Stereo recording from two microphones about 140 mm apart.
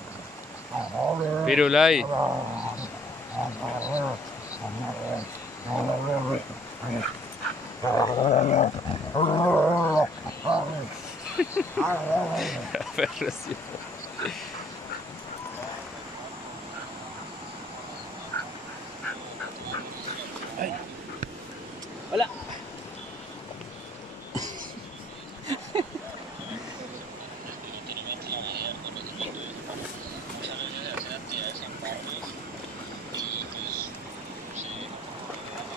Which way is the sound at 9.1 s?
30° left (ahead or behind).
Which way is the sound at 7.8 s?
25° left (ahead or behind).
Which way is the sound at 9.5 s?
10° left (ahead or behind).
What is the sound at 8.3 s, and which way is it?
Dog, 50° left (ahead or behind).